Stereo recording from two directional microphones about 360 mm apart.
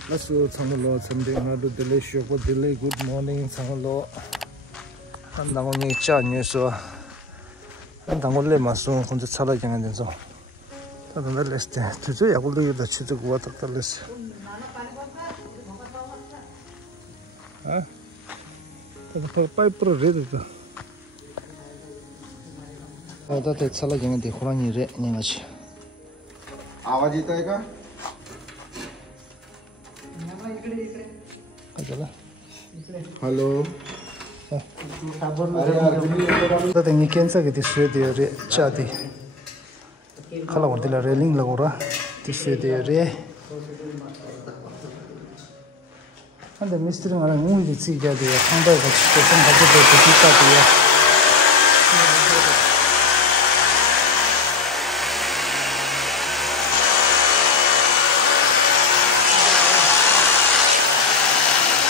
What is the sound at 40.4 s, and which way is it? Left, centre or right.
A man's voice, centre.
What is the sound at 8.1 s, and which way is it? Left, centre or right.
Speech, centre.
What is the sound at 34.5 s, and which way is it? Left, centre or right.
Speech, centre.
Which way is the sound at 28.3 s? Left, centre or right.
Centre.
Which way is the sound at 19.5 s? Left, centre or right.
Centre.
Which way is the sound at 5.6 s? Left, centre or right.
Centre.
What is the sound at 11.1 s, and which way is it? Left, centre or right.
Speech, centre.